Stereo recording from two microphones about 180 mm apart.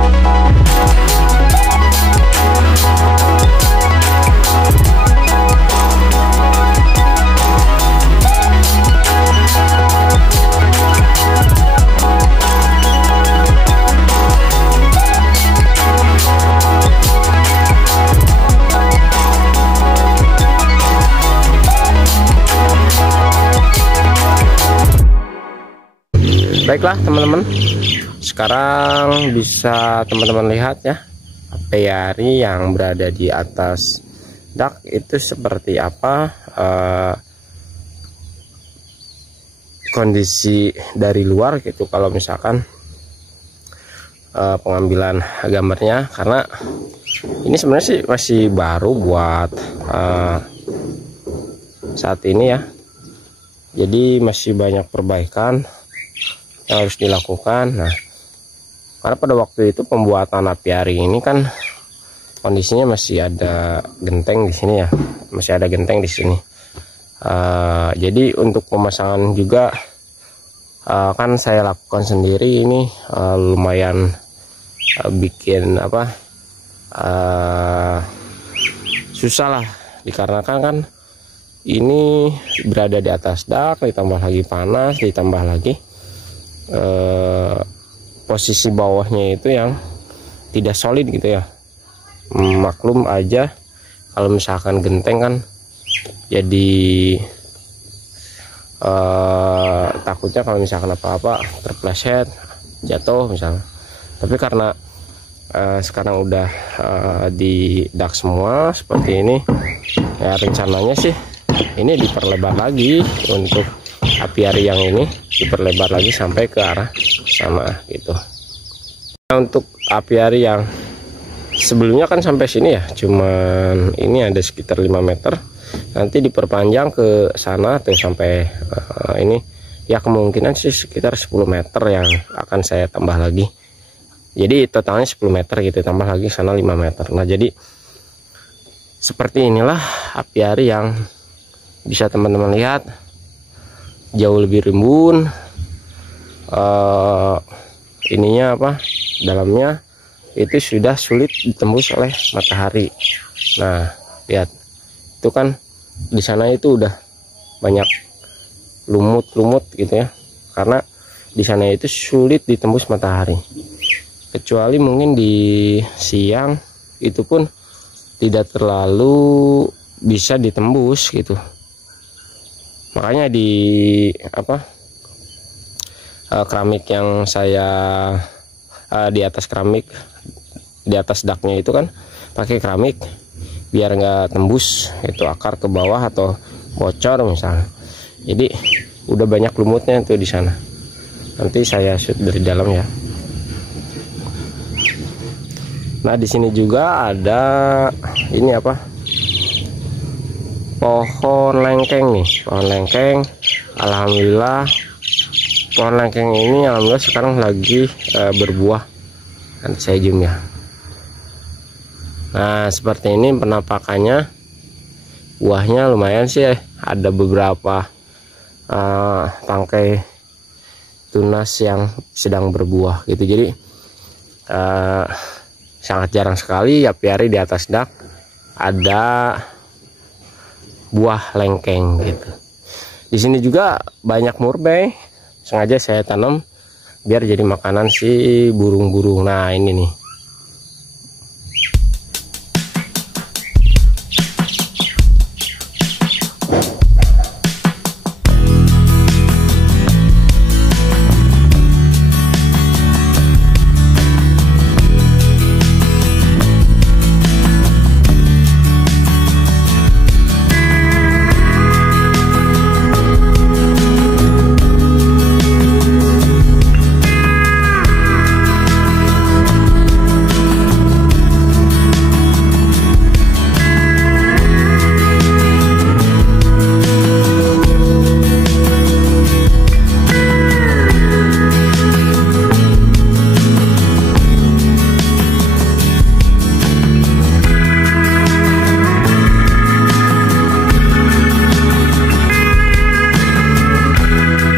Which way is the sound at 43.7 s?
15° right (ahead or behind).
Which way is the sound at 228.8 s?
Centre (ahead or behind).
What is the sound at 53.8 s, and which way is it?
Speech, 25° left (ahead or behind).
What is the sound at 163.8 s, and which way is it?
Speech, 35° left (ahead or behind).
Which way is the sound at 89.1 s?
35° right (ahead or behind).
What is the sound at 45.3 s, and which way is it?
Speech, 5° right (ahead or behind).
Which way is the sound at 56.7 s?
Centre (ahead or behind).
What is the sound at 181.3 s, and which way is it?
Speech, 30° left (ahead or behind).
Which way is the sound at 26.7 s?
5° right (ahead or behind).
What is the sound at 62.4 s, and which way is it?
Speech, 25° left (ahead or behind).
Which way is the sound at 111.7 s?
45° right (ahead or behind).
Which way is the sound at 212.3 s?
Centre (ahead or behind).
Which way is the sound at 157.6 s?
5° left (ahead or behind).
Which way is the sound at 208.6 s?
5° right (ahead or behind).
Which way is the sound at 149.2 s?
20° right (ahead or behind).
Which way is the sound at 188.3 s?
30° left (ahead or behind).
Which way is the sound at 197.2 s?
Centre (ahead or behind).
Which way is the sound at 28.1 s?
Centre (ahead or behind).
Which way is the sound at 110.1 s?
25° right (ahead or behind).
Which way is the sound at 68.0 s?
10° left (ahead or behind).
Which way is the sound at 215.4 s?
Centre (ahead or behind).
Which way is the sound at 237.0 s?
10° left (ahead or behind).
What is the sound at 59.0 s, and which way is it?
Speech, 20° left (ahead or behind).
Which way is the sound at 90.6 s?
40° right (ahead or behind).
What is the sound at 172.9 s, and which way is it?
Speech, 50° left (ahead or behind).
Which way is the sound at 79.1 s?
40° right (ahead or behind).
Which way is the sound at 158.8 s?
5° left (ahead or behind).